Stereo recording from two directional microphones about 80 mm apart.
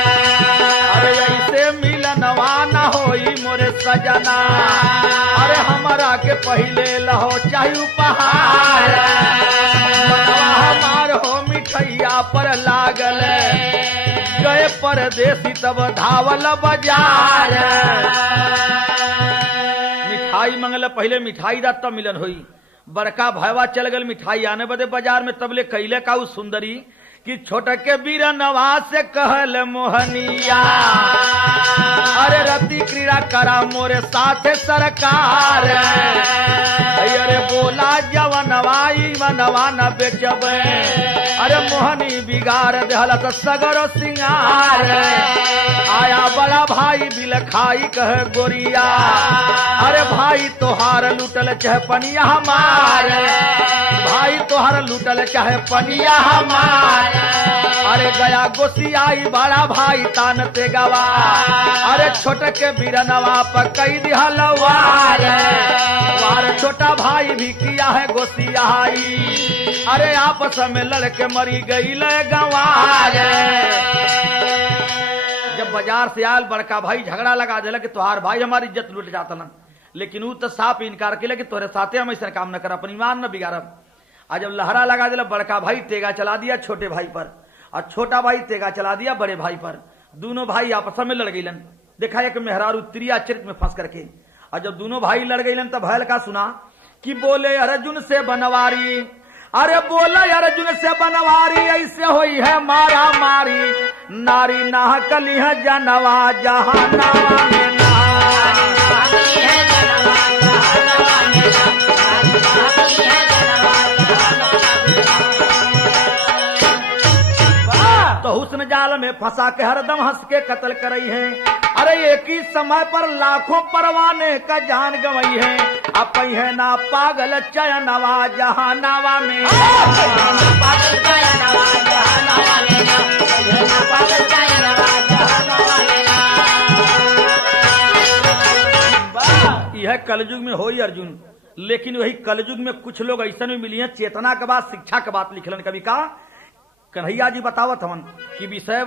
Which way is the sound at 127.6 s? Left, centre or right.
Right.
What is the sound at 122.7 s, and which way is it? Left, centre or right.
A man's voice, right.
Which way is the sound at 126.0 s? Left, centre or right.
Right.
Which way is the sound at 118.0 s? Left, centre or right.
Right.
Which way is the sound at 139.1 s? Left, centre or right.
Right.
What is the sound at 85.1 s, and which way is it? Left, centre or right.
A man's voice, right.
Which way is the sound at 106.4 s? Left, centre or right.
Right.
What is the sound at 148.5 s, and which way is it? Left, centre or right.
A man's voice, right.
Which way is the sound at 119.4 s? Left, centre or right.
Right.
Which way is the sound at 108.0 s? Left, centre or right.
Right.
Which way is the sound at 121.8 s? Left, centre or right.
Centre.